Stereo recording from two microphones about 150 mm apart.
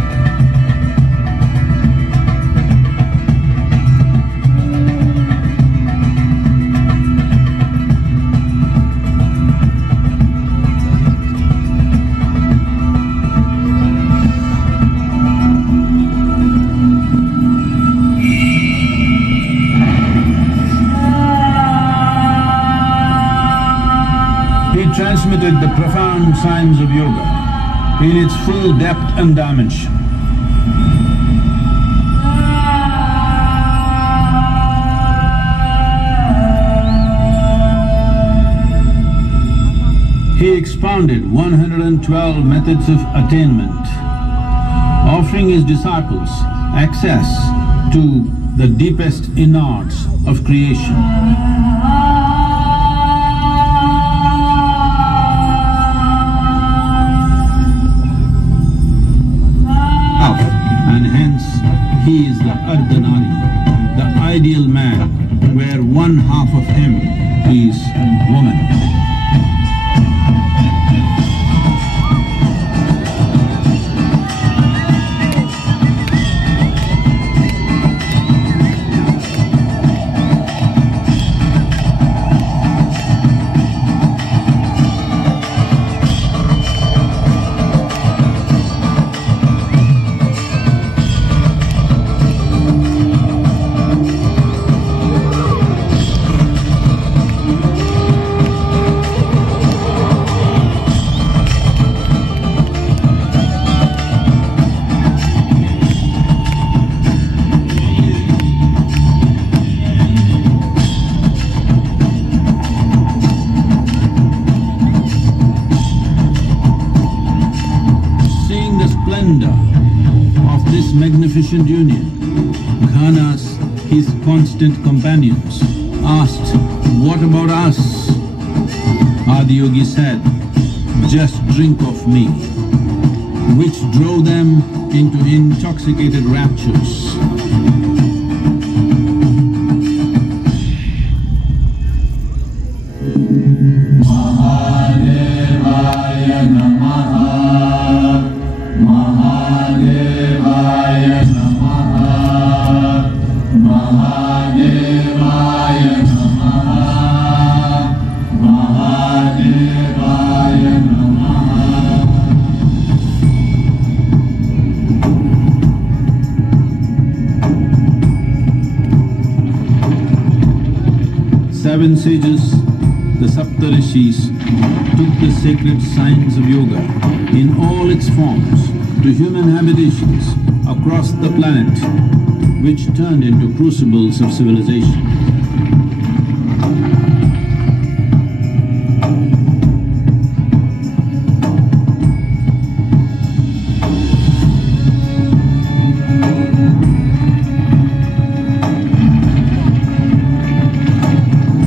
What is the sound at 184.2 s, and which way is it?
Speech, 30° left (ahead or behind).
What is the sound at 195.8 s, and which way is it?
Music, 35° left (ahead or behind).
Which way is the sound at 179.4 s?
30° left (ahead or behind).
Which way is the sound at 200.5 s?
35° left (ahead or behind).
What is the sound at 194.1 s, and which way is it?
Music, 30° left (ahead or behind).